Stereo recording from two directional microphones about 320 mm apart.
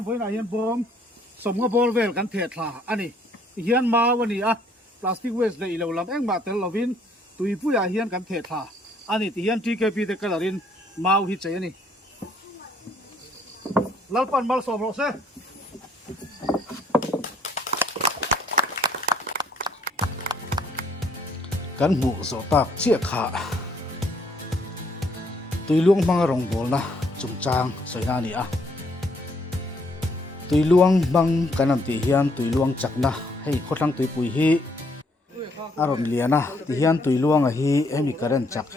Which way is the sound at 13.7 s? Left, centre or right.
Centre.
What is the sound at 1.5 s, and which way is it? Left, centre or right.
Speech, centre.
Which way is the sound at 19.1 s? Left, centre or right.
Right.